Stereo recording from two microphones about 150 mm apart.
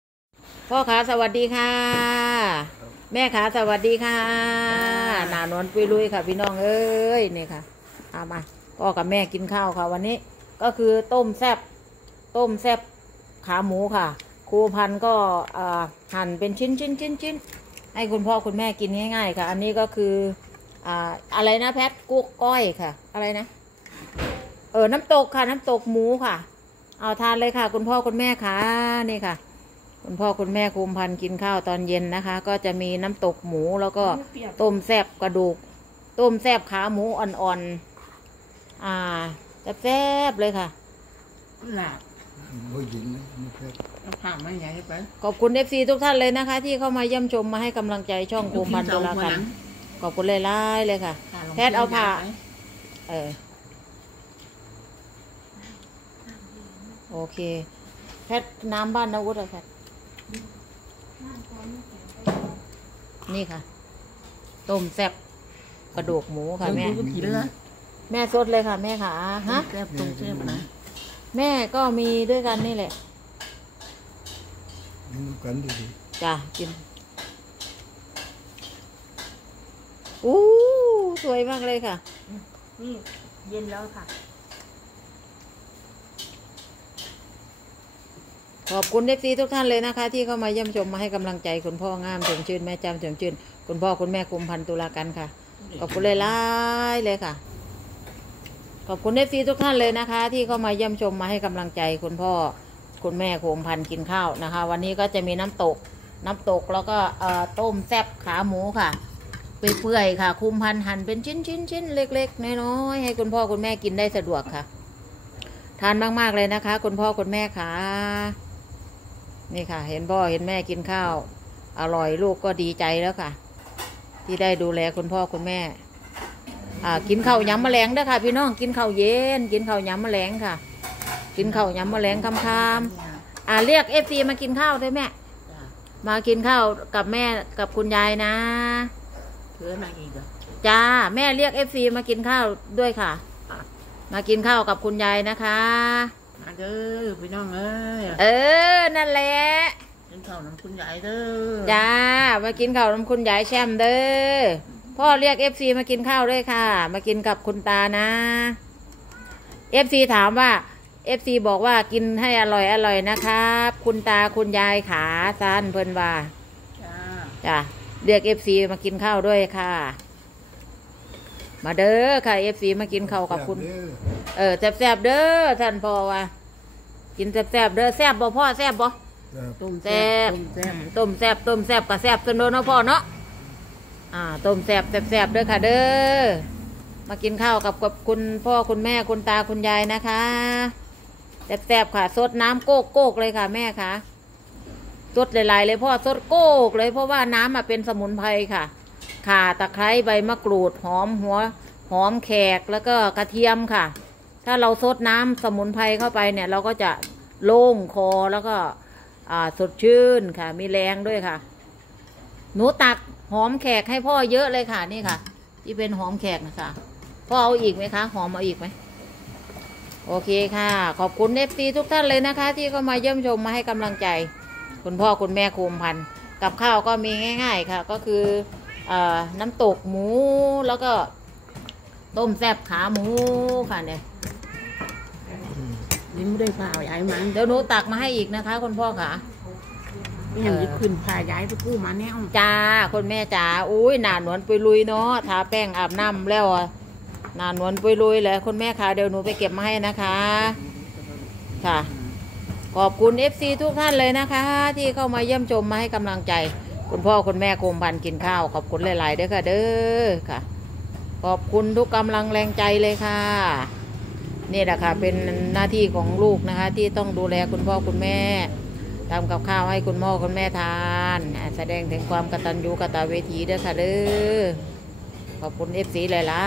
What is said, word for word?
พ่อขาสวัสดีค่ะแม่ขาสวัสดีค่ะหนานวลปุยลุยค่ะพี่น้องเอ้ยนี่ค่ะเอามาพ่อกับแม่กินข้าวค่ะวันนี้ก็คือต้มแซ่บต้มแซ่บขาหมูค่ะครูพันก็หั่นเป็นชิ้นชิ้นชิ้นชิ้นให้คุณพ่อคุณแม่กินง่ายๆค่ะอันนี้ก็คืออ่าอะไรนะแพทกุ๊กก้อยค่ะอะไรนะเออน้ำตกค่ะน้ำตกหมูค่ะเอาทานเลยค่ะคุณพ่อคุณแม่ค่ะนี่ค่ะคุณพ่อคุณแม่คุมพันกินข้าวตอนเย็นนะคะก็จะมีน้ำตกหมูแล้วก็ต้มแซ่บกระดูกต้มแซ่บขาหมูอ่อนๆอ่าแซ่บๆเลยค่ะหลับขอบคุณเอฟซีทุกท่านเลยนะคะที่เข้ามาเยี่ยมชมมาให้กำลังใจช่องคุมพันตุลากันขอบคุณเลยล่ายเลยค่ะแพทย์เอาผ่าเออโอเคแพทย์น้ำบ้านนาวุฒิอะแพทย์นี่ค่ะต้มแซ่บกระดูกหมูค่ะแม่แม่สดเลยค่ะแม่ค่ะฮะแซ่บต้มแซ่บนะแม่ก็มีด้วยกันนี่แหละกันดีๆจ้ะกินอู้สวยมากเลยค่ะนี่เย็นแล้วค่ะขอบคุณเอฟซีทุกท่านเลยนะคะที่เข้ามาเยี่ยมชมมาให้กำลังใจคุณพ่องามเฉยชื่นแม่จำเฉยชื่นคุณพ่อคุณแม่คุมพันตุลากันค่ะขอบคุณเลยล่ายเลยค่ะขอบคุณเอฟซีทุกท่านเลยนะคะที่เข้ามาเยี่ยมชมมาให้กำลังใจคุณพ่อคุณแม่คุมพันกินข้าวนะคะวันนี้ก็จะมีน้ำตกน้ำตกแล้วก็เอ่อต้มแซ่บขาหมูค่ะเปื่อยๆค่ะคุมพันหั่นเป็นชิ้นชิ้นชิ้นเล็กๆน้อยๆให้คุณพ่อคุณแม่กินได้สะดวกค่ะทานมากๆเลยนะคะคุณพ่อคุณแม่ค่ะนี่ค่ะเห็นพ่อเห็นแม่กินข้าวอร่อยลูกก็ดีใจแล้วค่ะที่ได้ดูแลคุณพ่อคุณแม่อ่ากินข้าวยำแมลงด้วยค่ะพี่น้องกินข้าวเย็นกินข้าวยำแมลงค่ะกินข้าวยำแมลงคำคำอ่าเรียกเอฟซีมากินข้าวด้วยแม่มากินข้าวกับแม่กับคุณยายนะเพื่อมาอีกเหรอจ้าแม่เรียกเอฟซีมากินข้าวด้วยค่ะมากินข้าวกับคุณยายนะคะมาเด้อพี่น้องเอ้ยเออนั่นแหละกินข้าวน้ำคุณยายเด้อจ้ามากินข้าวน้ำคุณยายแช่มเด้อพ่อเรียกเอฟซีมากินข้าวด้วยค่ะมากินกับคุณตานะเอฟซีถามว่าเอฟซีบอกว่ากินให้อร่อยอร่อยนะครับคุณตาคุณยายขาซานเพิ่นว่าจ้าจ้าเรียกเอฟซีมากินข้าวด้วยค่ะมาเด้อค่ะเอฟซีมากินข้าวกับคุณเออแซ่บๆเด้อท่านพ่อว่ากินแซ่บๆเด้อแซ่บบ่พ่อแซ่บบ่ต้มแซ่บต้มแซ่บต้มแซ่บกับแซ่บจนโดนเนาะพ่อเนาะอ่าต้มแซ่บแซ่บๆเด้อค่ะเด้อมากินข้าวกับกับคุณพ่อคุณแม่คุณตาคุณยายนะคะแซ่บๆค่ะสดน้ำโก๊กโก๊กเลยค่ะแม่ค่ะสดหลายๆเลยพ่อสดโก๊กเลยเพราะว่าน้ำมาเป็นสมุนไพรค่ะข่าตะไคร้ใบมะกรูดหอมหัวหอมแขกแล้วก็กระเทียมค่ะถ้าเราซดน้ำสมุนไพรเข้าไปเนี่ยเราก็จะโล่งคอแล้วก็อ่าสดชื่นค่ะมีแรงด้วยค่ะหนูตักหอมแขกให้พ่อเยอะเลยค่ะนี่ค่ะที่เป็นหอมแขกนะคะพ่อเอาอีกไหมคะหอมเอาอีกไหมโอเคค่ะขอบคุณเอฟซีทุกท่านเลยนะคะที่เข้ามาเยี่ยมชมมาให้กำลังใจคุณพ่อคุณแม่คุมพันกับข้าวก็มีง่ายๆค่ะก็คือน้ำตกหมูแล้วก็ต้มแซ่บขาหมูค่ะเนี่ยนี่ไม่ได้พาย้ายมาเดี๋ยวหนูตักมาให้อีกนะคะคุณพ่อค่ะยังจะขึ้นพาย้ายไปกู้มาแน่จ้าคุณแม่จ๋าอุ้ยหนานวลปุยลุยเนาะทาแป้งอาบน้ำแล้วหนานวลปุยลุยเลยคุณแม่ค่ะเดี๋ยวหนูไปเก็บมาให้นะคะค่ะขอบคุณเอฟซีทุกท่านเลยนะคะที่เข้ามาเยี่ยมชมมาให้กำลังใจคุณพ่อคุณแม่คุมพันกินข้าวขอบคุณหลายๆด้วยค่ะเด้อค่ะขอบคุณทุกกำลังแรงใจเลยค่ะนี่แหละค่ะเป็นหน้าที่ของลูกนะคะที่ต้องดูแลคุณพ่อคุณแม่ทำกับข้าวให้คุณพ่อคุณแม่ทานแสดงถึงความกตัญญูกตเวทีด้วยค่ะเด้อขอบคุณเอฟซีหลายๆ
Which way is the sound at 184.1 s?
5° left (ahead or behind).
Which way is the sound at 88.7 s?
5° left (ahead or behind).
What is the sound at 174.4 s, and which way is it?
A woman's voice, centre (ahead or behind).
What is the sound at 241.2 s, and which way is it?
Speech, 70° left (ahead or behind).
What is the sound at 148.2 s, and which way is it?
A woman's voice, 5° left (ahead or behind).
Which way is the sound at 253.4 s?
Centre (ahead or behind).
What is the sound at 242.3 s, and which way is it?
Speech, 10° left (ahead or behind).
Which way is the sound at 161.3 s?
10° left (ahead or behind).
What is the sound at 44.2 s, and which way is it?
Speech, 30° left (ahead or behind).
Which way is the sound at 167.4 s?
5° left (ahead or behind).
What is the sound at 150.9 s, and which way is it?
Speech, 20° left (ahead or behind).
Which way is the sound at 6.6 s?
15° left (ahead or behind).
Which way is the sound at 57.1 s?
5° right (ahead or behind).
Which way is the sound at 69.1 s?
15° right (ahead or behind).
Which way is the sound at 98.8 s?
Centre (ahead or behind).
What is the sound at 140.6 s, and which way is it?
A woman's voice, 5° left (ahead or behind).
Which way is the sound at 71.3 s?
10° right (ahead or behind).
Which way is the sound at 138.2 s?
5° left (ahead or behind).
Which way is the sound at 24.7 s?
15° left (ahead or behind).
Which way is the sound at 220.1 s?
Centre (ahead or behind).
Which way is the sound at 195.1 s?
10° left (ahead or behind).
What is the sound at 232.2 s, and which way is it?
Speech, 10° right (ahead or behind).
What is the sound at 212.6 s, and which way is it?
Speech, 10° left (ahead or behind).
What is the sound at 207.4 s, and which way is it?
Speech, 10° left (ahead or behind).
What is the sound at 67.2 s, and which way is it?
Cricket, 10° left (ahead or behind).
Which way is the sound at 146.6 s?
30° left (ahead or behind).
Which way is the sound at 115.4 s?
10° left (ahead or behind).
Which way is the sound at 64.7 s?
Centre (ahead or behind).